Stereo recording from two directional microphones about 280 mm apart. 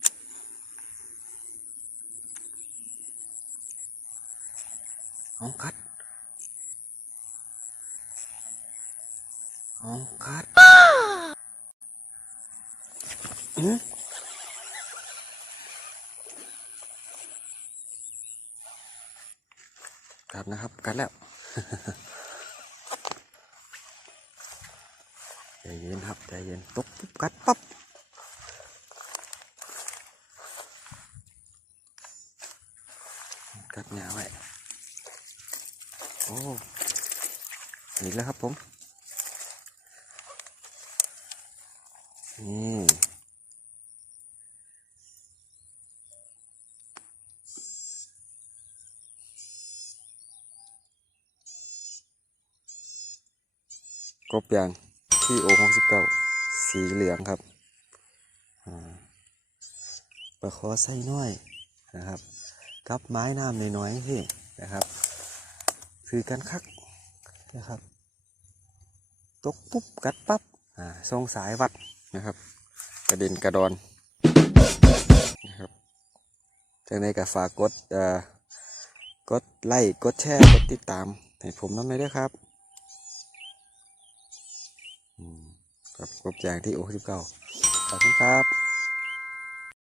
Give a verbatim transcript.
Ông cắt. Ông cắt. Ừ. Cắt นะครับกัดแล้วใจเย็นครับใจเย็นตกปุ๊บกัดปั๊บกัดหน้าไว้โอ้อีกแล้วครับผมนี่กบยางที่โอหกสิบเก้าสีเหลืองครับปลาคอไส้น้อยนะครับกับไม้น้ำน้อยๆที่นะครับคือกันคักนะครับตกปุ๊บกัดปั๊บอ่าทรงสายวัดนะครับกระเด็นกระดอนนะครับจากในกับฝากกดอ่ากดไลค์กดแชร์กดติดตามให้ผมน้ำเลยด้วยครับกับกบยางที่โอหกสิบเก้าขอบคุณครับ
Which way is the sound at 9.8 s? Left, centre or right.
Centre.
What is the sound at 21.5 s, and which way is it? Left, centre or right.
Wheeze, centre.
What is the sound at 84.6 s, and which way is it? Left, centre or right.
Bird, left.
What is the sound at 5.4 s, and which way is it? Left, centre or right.
Speech, centre.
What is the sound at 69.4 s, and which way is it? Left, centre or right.
Speech, centre.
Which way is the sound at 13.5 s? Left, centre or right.
Centre.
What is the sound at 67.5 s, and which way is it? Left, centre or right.
Speech, centre.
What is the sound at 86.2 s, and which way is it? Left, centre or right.
Speech, centre.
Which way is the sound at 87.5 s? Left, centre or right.
Centre.